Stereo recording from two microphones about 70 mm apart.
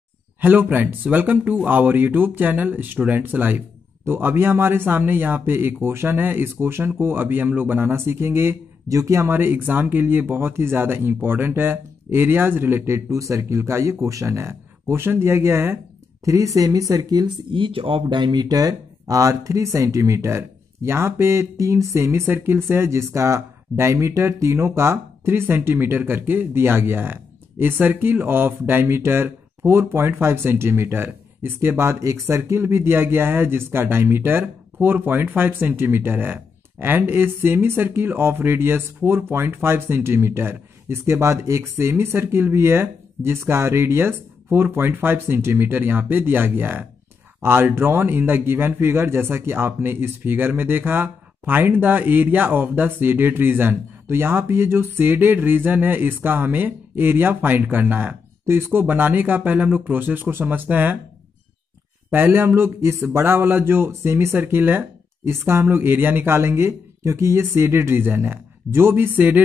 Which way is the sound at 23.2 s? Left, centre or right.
Right.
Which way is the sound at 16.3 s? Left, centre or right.
Right.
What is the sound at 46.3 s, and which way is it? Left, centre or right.
A man's voice, right.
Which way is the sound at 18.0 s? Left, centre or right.
Right.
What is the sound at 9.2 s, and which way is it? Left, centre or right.
Speech, right.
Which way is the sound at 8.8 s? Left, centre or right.
Right.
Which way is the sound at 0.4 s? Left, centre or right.
Right.